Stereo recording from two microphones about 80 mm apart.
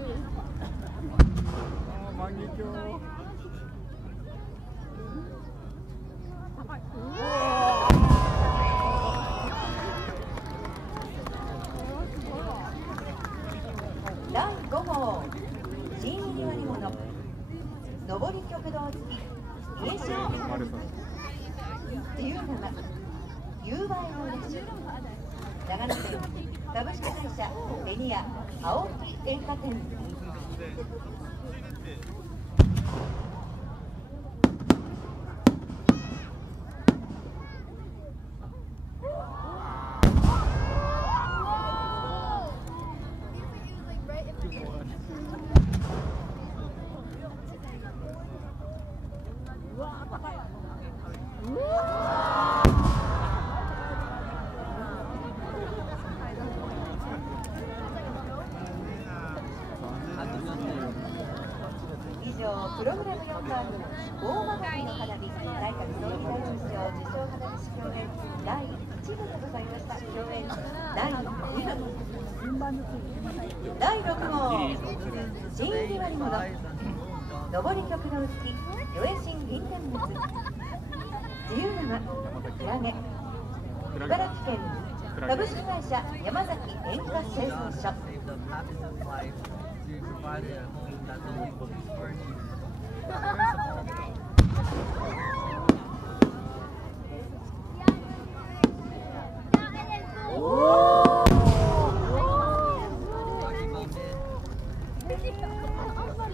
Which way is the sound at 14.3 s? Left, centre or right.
Right.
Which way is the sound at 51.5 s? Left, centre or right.
Left.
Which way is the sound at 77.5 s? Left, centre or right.
Right.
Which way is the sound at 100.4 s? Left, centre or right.
Left.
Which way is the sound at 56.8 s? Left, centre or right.
Right.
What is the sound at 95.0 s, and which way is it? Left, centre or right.
Fireworks, centre.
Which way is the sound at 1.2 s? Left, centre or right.
Centre.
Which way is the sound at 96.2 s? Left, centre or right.
Centre.